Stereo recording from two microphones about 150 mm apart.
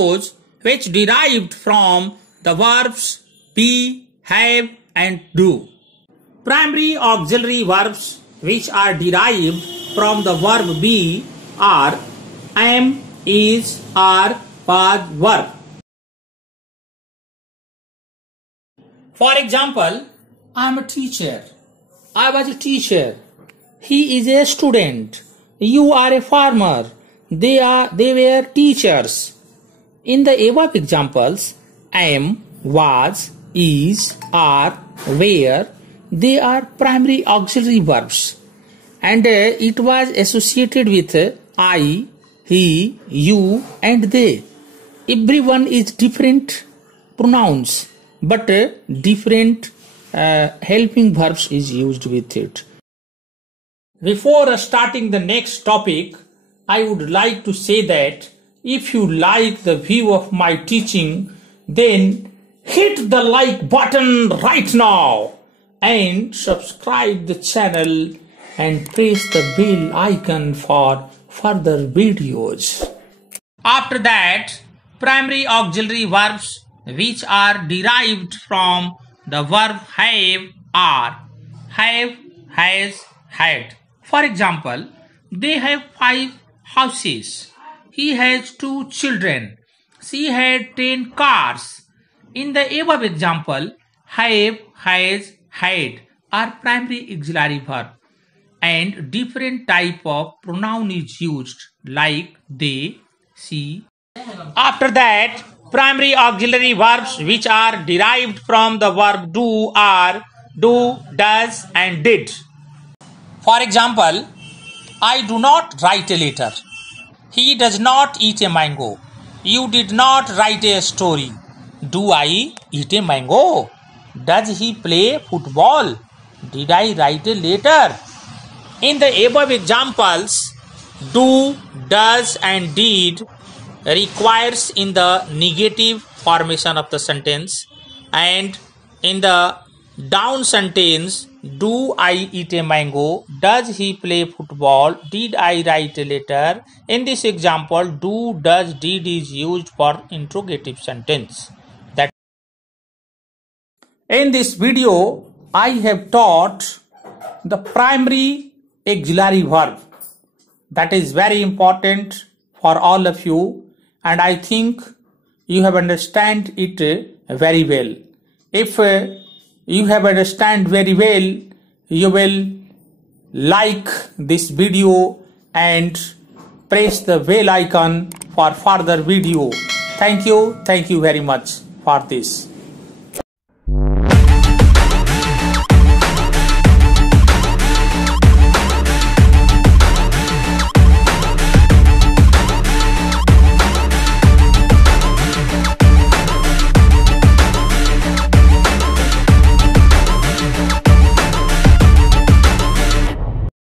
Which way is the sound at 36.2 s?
60° right (ahead or behind).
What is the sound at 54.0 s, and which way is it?
Speech, 45° right (ahead or behind).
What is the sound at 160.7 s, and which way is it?
A man's voice, 20° right (ahead or behind).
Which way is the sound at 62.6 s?
45° right (ahead or behind).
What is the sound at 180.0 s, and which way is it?
A man's voice, 20° right (ahead or behind).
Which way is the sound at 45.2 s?
65° right (ahead or behind).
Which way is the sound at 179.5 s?
Centre (ahead or behind).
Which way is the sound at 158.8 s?
25° right (ahead or behind).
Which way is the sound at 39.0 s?
85° right.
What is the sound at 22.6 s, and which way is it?
Speech, 55° right (ahead or behind).